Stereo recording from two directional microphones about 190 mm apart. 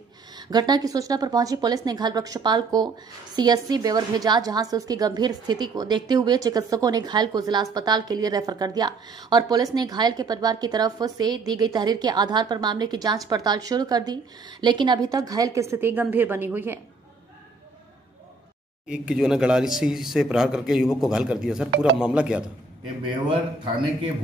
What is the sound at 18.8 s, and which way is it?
Speech, 5° right (ahead or behind).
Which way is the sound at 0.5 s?
20° right (ahead or behind).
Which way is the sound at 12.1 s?
20° right (ahead or behind).